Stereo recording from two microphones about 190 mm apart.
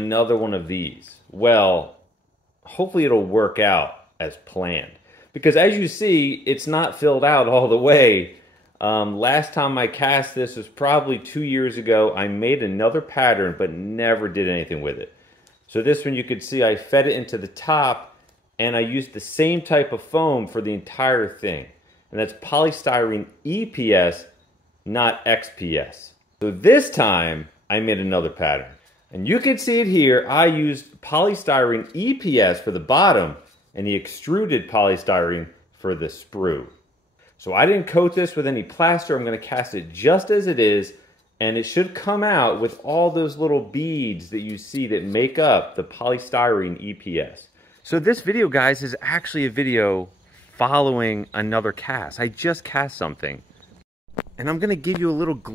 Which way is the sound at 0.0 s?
15° left (ahead or behind).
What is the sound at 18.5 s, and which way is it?
Speech, 15° left (ahead or behind).